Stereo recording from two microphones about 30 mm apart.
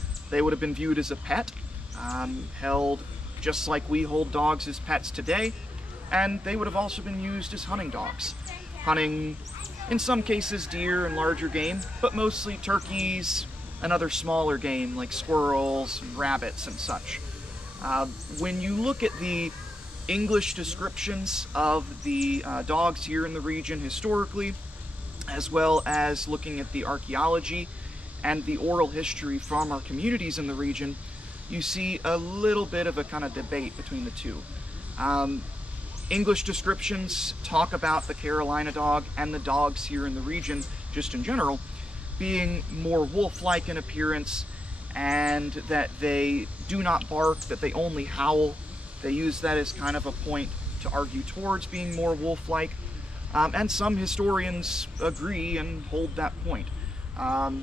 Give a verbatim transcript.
They would have been viewed as a pet, um, held just like we hold dogs as pets today, and they would have also been used as hunting dogs. Hunting, in some cases, deer and larger game, but mostly turkeys and other smaller game like squirrels and rabbits and such. Uh, when you look at the English descriptions of the uh, dogs here in the region historically, as well as looking at the archaeology and the oral history from our communities in the region, you see a little bit of a kind of debate between the two. Um, English descriptions talk about the Carolina dog and the dogs here in the region, just in general, being more wolf-like in appearance, and that they do not bark, that they only howl. They use that as kind of a point to argue towards being more wolf-like. Um, and some historians agree and hold that point. Um,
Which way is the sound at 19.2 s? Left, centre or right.
Right.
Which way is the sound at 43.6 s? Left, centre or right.
Right.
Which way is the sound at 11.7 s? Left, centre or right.
Right.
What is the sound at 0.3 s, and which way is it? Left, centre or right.
Speech, right.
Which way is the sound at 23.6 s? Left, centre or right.
Right.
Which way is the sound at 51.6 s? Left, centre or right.
Right.